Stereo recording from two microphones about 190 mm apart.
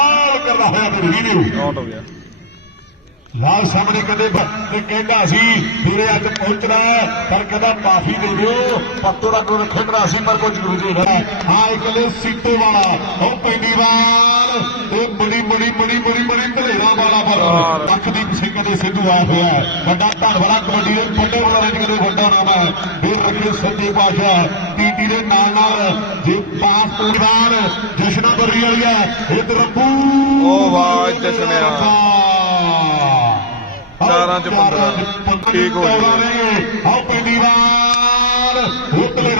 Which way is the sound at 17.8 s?
45° left (ahead or behind).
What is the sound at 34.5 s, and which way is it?
Music, 45° left (ahead or behind).